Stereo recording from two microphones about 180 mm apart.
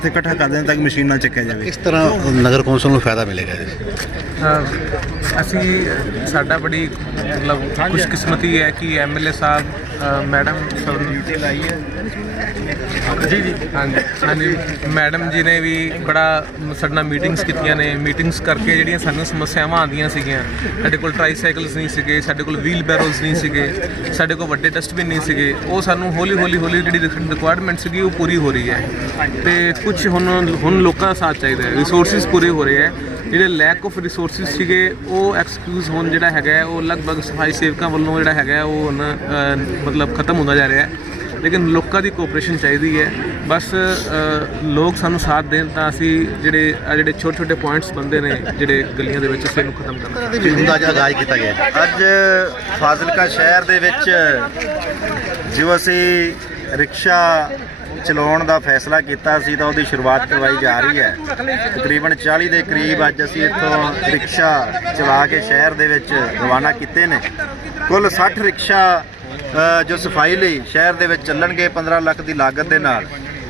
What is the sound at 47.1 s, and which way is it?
A man's voice, 5° left (ahead or behind).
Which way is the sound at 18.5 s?
5° right (ahead or behind).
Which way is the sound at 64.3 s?
20° left (ahead or behind).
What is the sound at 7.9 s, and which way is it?
Speech, 10° left (ahead or behind).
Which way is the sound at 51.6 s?
15° left (ahead or behind).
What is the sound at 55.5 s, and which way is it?
Speech, 15° left (ahead or behind).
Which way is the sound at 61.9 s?
5° left (ahead or behind).